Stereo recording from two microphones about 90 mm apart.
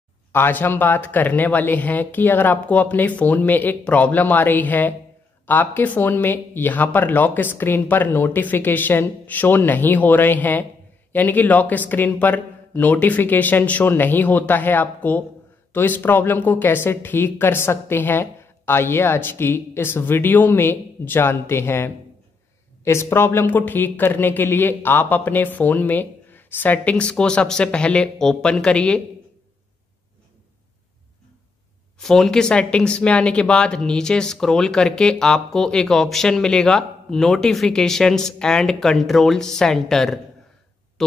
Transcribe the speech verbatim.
आज हम बात करने वाले हैं कि अगर आपको अपने फ़ोन में एक प्रॉब्लम आ रही है, आपके फ़ोन में यहाँ पर लॉक स्क्रीन पर नोटिफिकेशन शो नहीं हो रहे हैं, यानी कि लॉक स्क्रीन पर नोटिफिकेशन शो नहीं होता है आपको, तो इस प्रॉब्लम को कैसे ठीक कर सकते हैं, आइए आज की इस वीडियो में जानते हैं। इस प्रॉब्लम को ठीक करने के लिए आप अपने फ़ोन में सेटिंग्स को सबसे पहले ओपन करिए। फ़ोन की सेटिंग्स में आने के बाद नीचे स्क्रॉल करके आपको एक ऑप्शन मिलेगा नोटिफिकेशंस एंड कंट्रोल सेंटर। तो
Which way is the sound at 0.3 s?
20° left (ahead or behind).